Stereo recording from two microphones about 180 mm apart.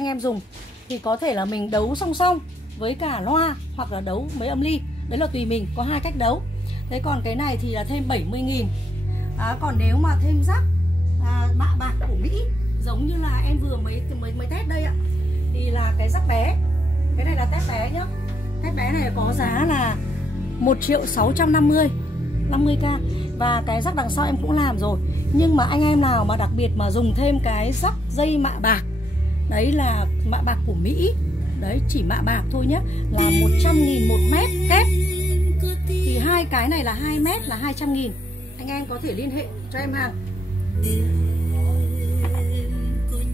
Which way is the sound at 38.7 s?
50° left (ahead or behind).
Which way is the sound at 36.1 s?
40° left (ahead or behind).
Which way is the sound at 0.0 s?
20° left (ahead or behind).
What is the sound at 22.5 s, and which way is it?
A woman's voice, 30° left (ahead or behind).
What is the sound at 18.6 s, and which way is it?
Speech, 60° left (ahead or behind).